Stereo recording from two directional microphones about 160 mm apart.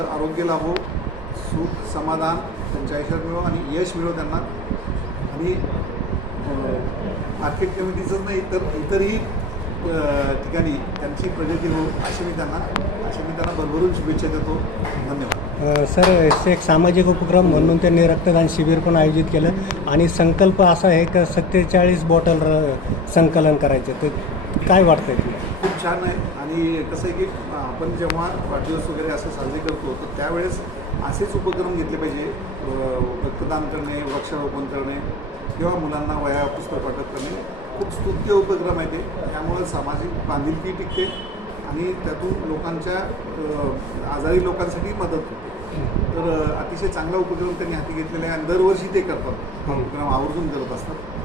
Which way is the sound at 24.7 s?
55° left (ahead or behind).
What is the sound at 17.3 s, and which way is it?
Speech, 60° left (ahead or behind).